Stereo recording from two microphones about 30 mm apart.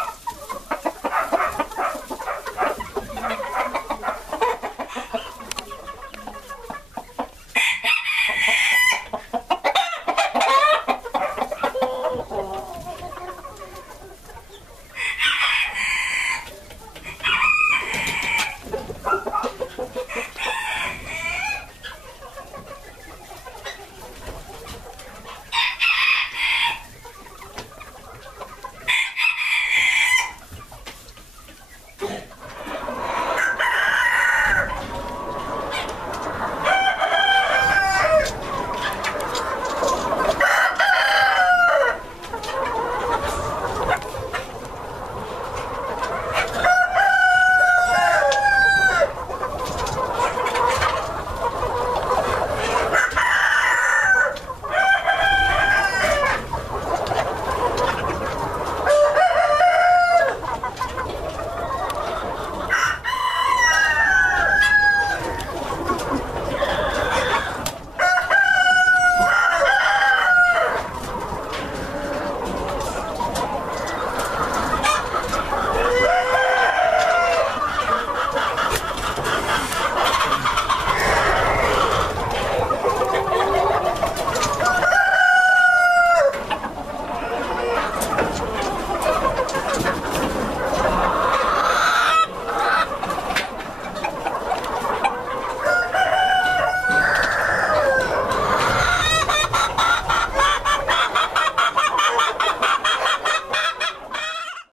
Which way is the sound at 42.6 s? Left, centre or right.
Centre.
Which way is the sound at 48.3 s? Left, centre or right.
Centre.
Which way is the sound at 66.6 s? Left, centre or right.
Centre.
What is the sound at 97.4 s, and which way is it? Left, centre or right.
Chicken, centre.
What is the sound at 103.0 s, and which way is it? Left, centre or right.
Fowl, left.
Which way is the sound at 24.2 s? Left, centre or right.
Centre.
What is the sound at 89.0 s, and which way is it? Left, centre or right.
Chicken, centre.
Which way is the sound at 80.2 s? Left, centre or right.
Centre.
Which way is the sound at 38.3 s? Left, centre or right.
Centre.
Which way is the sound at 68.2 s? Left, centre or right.
Left.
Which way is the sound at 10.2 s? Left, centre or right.
Centre.